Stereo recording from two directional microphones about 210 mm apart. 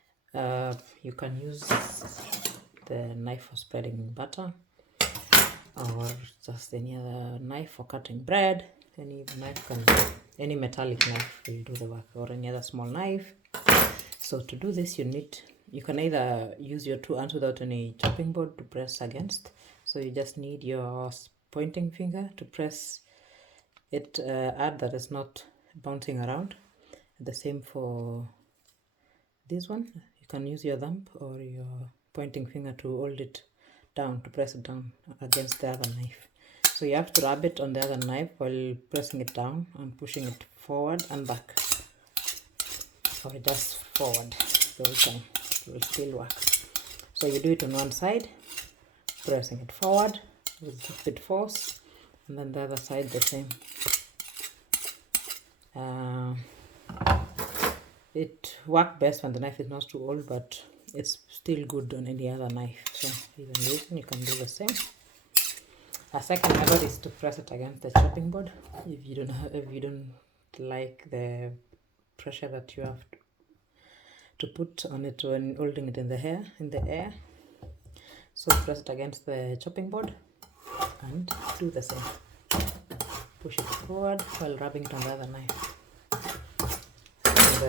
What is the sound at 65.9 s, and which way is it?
Cutlery, 30° right (ahead or behind).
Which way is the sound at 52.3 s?
30° right (ahead or behind).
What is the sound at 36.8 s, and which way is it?
Speech, 30° right (ahead or behind).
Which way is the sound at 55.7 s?
30° right (ahead or behind).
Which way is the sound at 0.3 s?
35° right (ahead or behind).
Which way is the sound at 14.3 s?
30° right (ahead or behind).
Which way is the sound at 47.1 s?
30° right (ahead or behind).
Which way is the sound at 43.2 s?
30° right (ahead or behind).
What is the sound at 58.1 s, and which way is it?
Speech, 35° right (ahead or behind).